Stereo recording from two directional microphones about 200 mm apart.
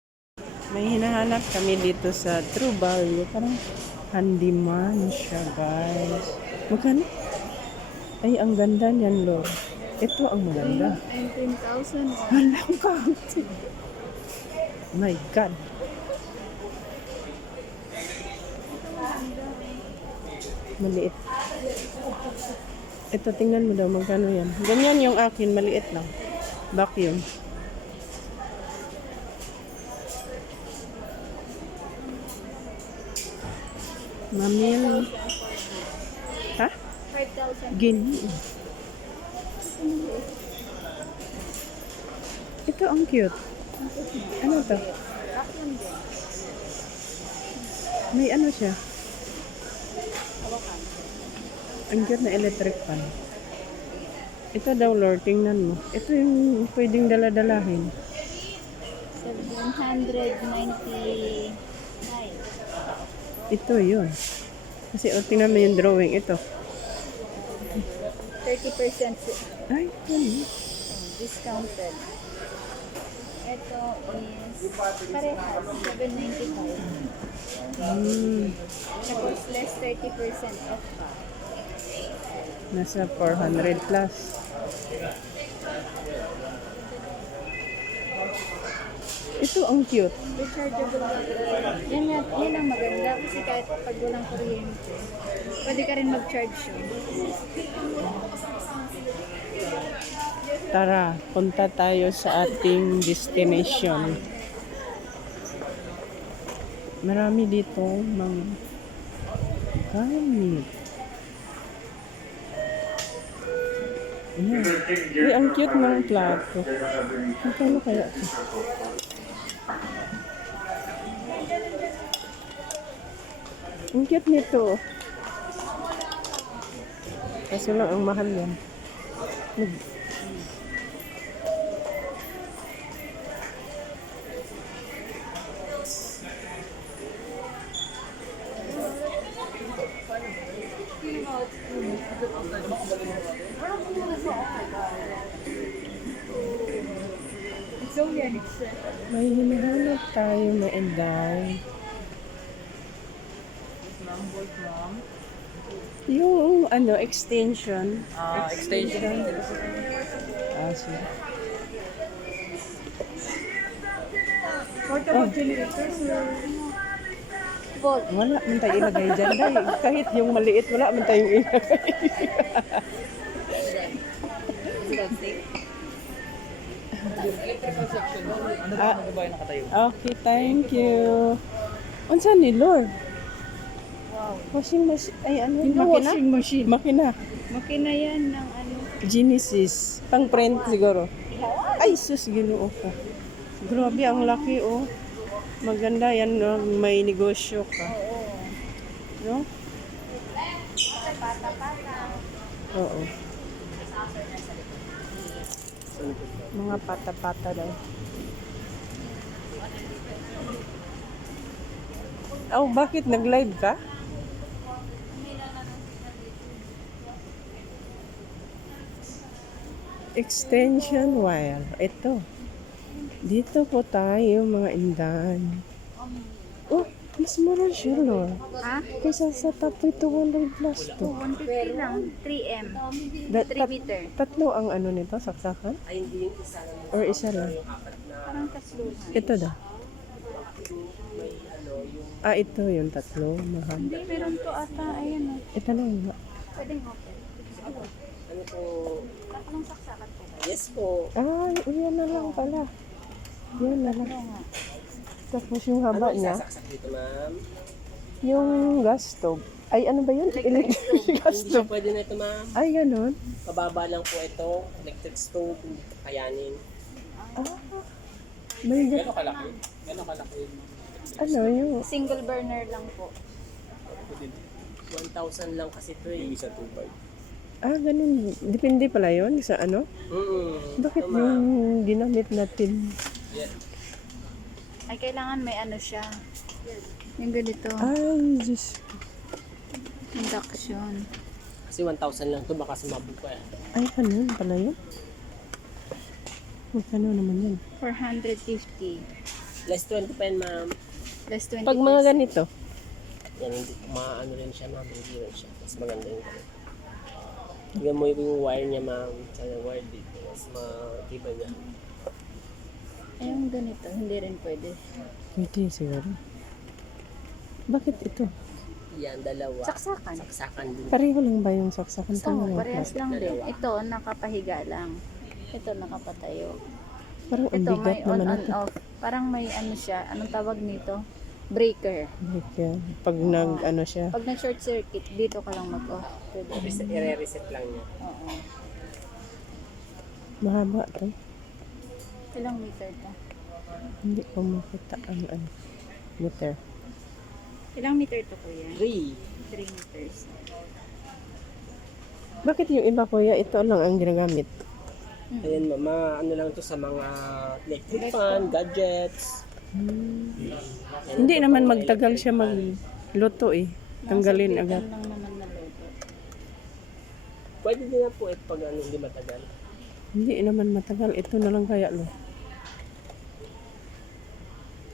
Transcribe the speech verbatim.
May hinahanap kami dito sa True Value. Parang handyman siya, guys. Magkano? Ay, ang ganda niyan, lo. Ito ang maganda. nineteen thousand. Walang kaunti. My God. Maliit. Ito, tingnan mo daw, magkano yan. Ganyan yung akin, maliit lang. Vacuum. Mamil. Ha? five thousand. Gini. Ito ang cute. Ano to? May ano siya? Ang cute na electric fan. Ito daw, Lord, tingnan mo. Ito yung pwedeng dala-dalahin. seven hundred ninety-nine. Ito yun. Kasi o, tingnan mo yung drawing. Ito. thirty percent. Ay, yun. Discounted. Ito is parehas. seven ninety-five. Hmm. Tapos less thirty percent off pa. Nasa four hundred plus. Ito ang cute. Rechargeable. Yan, yan, yan ang maganda kasi kahit pag walang kuryente, pwede ka rin mag-charge yun. Tara, punta tayo sa ating destination. Marami dito mga gamit. Ayan. Uy, ang cute ng plato. Magkano kaya ito? Ang cute nito. Kasi lang ang mahal yan. May hinahanap tayo na enday. Yung ano, extension. Uh, extension. Ah, sige. Portable generators or volt? Wala man tayo ilagay dyan. Dahil kahit yung maliit, wala man tayong ilagay. Electrical section. Ano ah, ba ba yung nakatayo? Okay, thank you. Unsan ni Lord? Wow. Washing machine. Ay, ano? Yung makina? Washing machine. Makina. Makina yan ng ano? Genesis. Pang print siguro. Ay, sus, ginoo ka. Grabe, ang laki, oh. Maganda yan, no? May negosyo ka. Oo. No? Pata-pata. Oo. Mga pata-pata daw. Oh, bakit nag-live ka? Extension wire. Ito. Dito po tayo, mga indan. Oh, mas mura siya, no? Ha? Kaysa sa tapos two hundred plus to. one fifty lang. three M. three meter. Tatlo ang ano nito, saksakan? Or isa lang? Parang tatlo. Ito daw. Ah, ito yung tatlo. Mahal. Hindi, meron to ata. Ayan, oh. Ito lang nga. Pwedeng open. Ano po? Tatlong saksakan po. Yes po. Ah, yan na lang pala. Yan na lang. Tapos yung haba ano niya. Sasaksak dito, ma'am? Yung gas stove. Ay, ano ba yun? Electric gas stove. Hindi pwede na ito, ma'am. Ay, ganun? Kababa lang po ito. Electric stove. Hindi kakayanin. Ah. May gano'n kalaki? Gano'n kalaki? Ano yung? Single burner lang po. one thousand lang kasi ito eh. Yung isa two five. Ah, ganun. Depende pala yun sa ano? Mm. Bakit Tama. yung ginamit natin? Yeah. Ay, kailangan may ano siya. Yung ganito. Ay, just... induction. Kasi one thousand lang ito, baka sumabog pa yan. Ay, ano pala yun? Magkano naman yun? four hundred fifty. Less twenty pa yun, ma'am. Less twenty. Pag mga ganito? Yan, hindi, maano rin siya, ma'am. Hindi rin siya. Mas maganda yung ganito. Tignan mo yung wire niya, ma'am. Sa wire dito. Mas matiba niya. Ay, yung ganito. Hindi rin pwede. Pwede siguro. Bakit ito? Yan, dalawa. Saksakan. Saksakan din. Pareho lang ba yung saksakan? Oo, so, parehas lang din. Ito, nakapahiga lang. Ito, nakapatayo. Parang ito, may on and off. Parang may ano siya. Anong tawag nito? Breaker. Breaker. Pag Oo. nag ano siya. Pag nag short circuit, dito ka lang mag-off. Reset, i-reset lang niya. Oo. Mahaba ito. Ilang meter ito? Hindi ko makita ang ano, meter. Ilang meter ito, kuya? three. three meters. Bakit yung iba, kuya, ito lang ang ginagamit? Hmm. Ayan, mama, ano lang ito sa mga electric fan, gadgets. Hmm. Hindi naman magtagal siya magluto eh. Tanggalin agad. Lang naman na luto. Pwede din na po eh pag ano, hindi matagal. Hindi naman matagal. Ito na lang kaya lo.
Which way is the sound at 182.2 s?
30° left (ahead or behind).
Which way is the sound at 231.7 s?
10° left (ahead or behind).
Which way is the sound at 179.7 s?
30° left (ahead or behind).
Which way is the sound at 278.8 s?
50° left (ahead or behind).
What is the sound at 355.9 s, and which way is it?
Speech, 15° left (ahead or behind).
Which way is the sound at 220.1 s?
45° left (ahead or behind).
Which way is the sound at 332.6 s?
30° left (ahead or behind).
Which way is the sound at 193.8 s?
Centre (ahead or behind).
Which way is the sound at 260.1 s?
20° left (ahead or behind).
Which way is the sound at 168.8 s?
15° left (ahead or behind).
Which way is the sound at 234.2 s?
30° left (ahead or behind).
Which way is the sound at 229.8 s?
30° left (ahead or behind).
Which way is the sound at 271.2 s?
30° left (ahead or behind).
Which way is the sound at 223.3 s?
35° left (ahead or behind).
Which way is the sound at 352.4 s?
15° left (ahead or behind).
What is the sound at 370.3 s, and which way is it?
Speech, 45° left (ahead or behind).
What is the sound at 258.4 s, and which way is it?
Speech, 20° left (ahead or behind).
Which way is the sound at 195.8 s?
Centre (ahead or behind).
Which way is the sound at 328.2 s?
15° left (ahead or behind).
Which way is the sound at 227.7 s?
30° left (ahead or behind).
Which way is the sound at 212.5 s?
10° left (ahead or behind).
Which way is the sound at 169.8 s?
35° left (ahead or behind).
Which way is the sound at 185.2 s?
35° left (ahead or behind).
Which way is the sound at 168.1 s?
35° left (ahead or behind).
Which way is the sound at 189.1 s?
40° left (ahead or behind).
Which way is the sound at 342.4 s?
15° left (ahead or behind).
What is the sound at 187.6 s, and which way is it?
Speech, 5° left (ahead or behind).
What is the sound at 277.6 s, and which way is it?
Speech, 35° left (ahead or behind).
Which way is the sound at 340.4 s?
35° left (ahead or behind).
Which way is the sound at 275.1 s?
15° left (ahead or behind).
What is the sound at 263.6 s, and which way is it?
Speech, 15° left (ahead or behind).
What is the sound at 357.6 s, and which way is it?
Speech, 30° left (ahead or behind).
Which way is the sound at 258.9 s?
5° left (ahead or behind).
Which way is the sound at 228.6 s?
10° left (ahead or behind).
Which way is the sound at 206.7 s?
15° left (ahead or behind).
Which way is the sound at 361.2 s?
45° left (ahead or behind).